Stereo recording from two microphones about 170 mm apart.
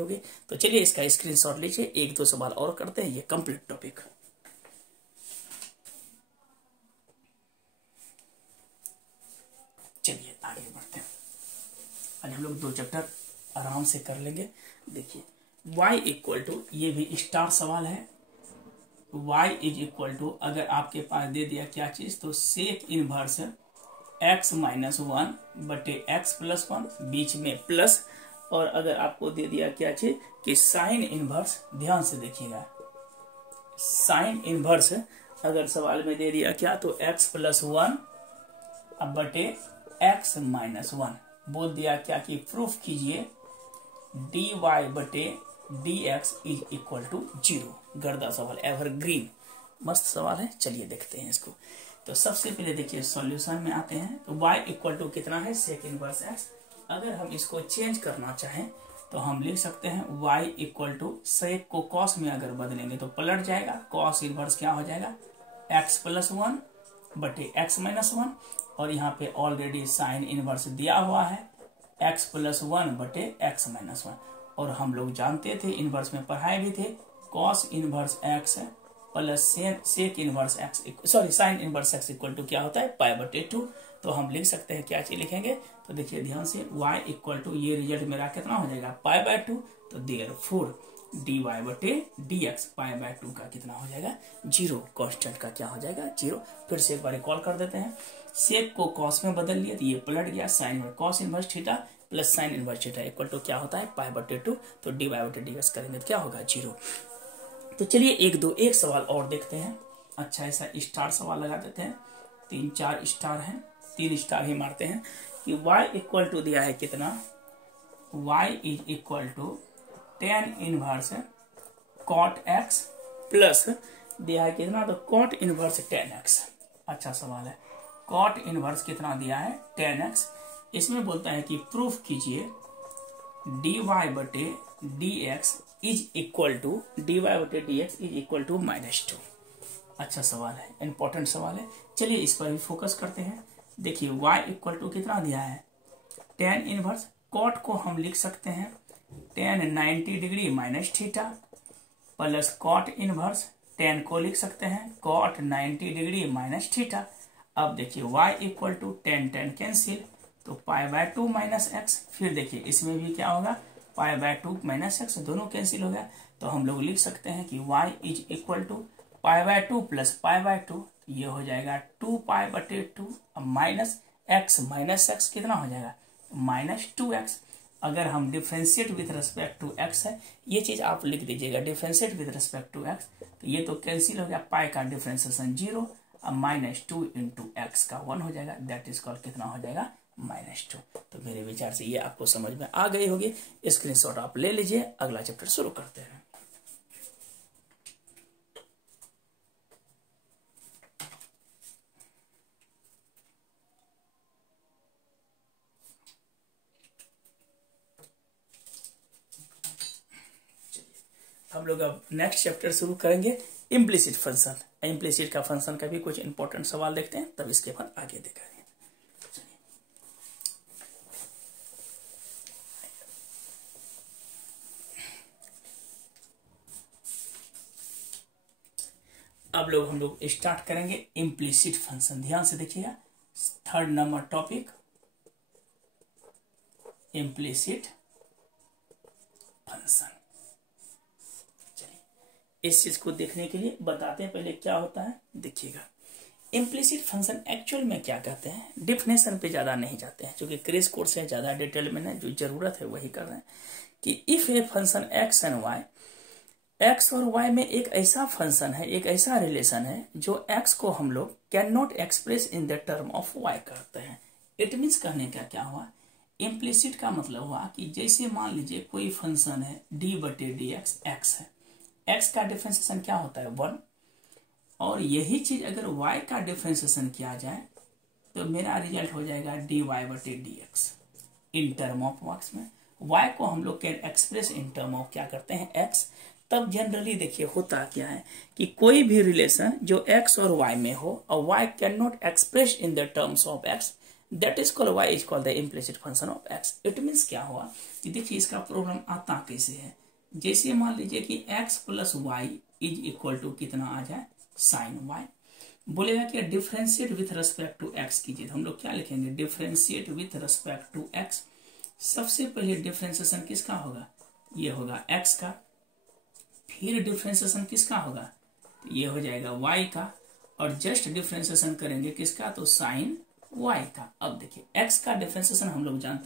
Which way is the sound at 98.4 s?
35° right (ahead or behind).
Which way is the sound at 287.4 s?
90° right.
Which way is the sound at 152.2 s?
15° right (ahead or behind).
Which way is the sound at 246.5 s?
45° right (ahead or behind).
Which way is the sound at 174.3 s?
30° right (ahead or behind).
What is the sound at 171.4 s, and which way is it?
Speech, 10° right (ahead or behind).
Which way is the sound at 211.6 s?
75° right (ahead or behind).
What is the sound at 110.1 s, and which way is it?
Speech, 20° right (ahead or behind).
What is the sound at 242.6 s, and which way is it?
Speech, 80° right.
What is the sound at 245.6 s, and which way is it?
Speech, 90° right.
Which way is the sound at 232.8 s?
30° right (ahead or behind).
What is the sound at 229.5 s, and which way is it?
Speech, 70° right (ahead or behind).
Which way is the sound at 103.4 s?
25° right (ahead or behind).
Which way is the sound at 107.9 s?
90° right.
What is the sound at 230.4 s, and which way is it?
Speech, 40° right (ahead or behind).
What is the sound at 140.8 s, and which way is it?
Speech, 30° right (ahead or behind).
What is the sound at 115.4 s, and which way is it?
Speech, 60° right (ahead or behind).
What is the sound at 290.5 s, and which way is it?
Speech, 35° right (ahead or behind).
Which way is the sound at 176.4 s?
10° right (ahead or behind).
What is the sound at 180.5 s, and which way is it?
Speech, 30° right (ahead or behind).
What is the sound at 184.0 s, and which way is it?
Speech, 15° right (ahead or behind).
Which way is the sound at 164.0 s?
15° right (ahead or behind).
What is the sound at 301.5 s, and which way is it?
Speech, 35° right (ahead or behind).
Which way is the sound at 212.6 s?
45° right (ahead or behind).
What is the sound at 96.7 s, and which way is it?
Speech, 40° right (ahead or behind).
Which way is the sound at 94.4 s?
45° right (ahead or behind).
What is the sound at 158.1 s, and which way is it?
Speech, 20° right (ahead or behind).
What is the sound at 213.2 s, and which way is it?
Speech, 15° right (ahead or behind).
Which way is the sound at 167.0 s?
15° right (ahead or behind).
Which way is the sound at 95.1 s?
25° right (ahead or behind).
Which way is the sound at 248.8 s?
10° right (ahead or behind).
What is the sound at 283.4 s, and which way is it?
Speech, 30° right (ahead or behind).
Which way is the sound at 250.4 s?
40° right (ahead or behind).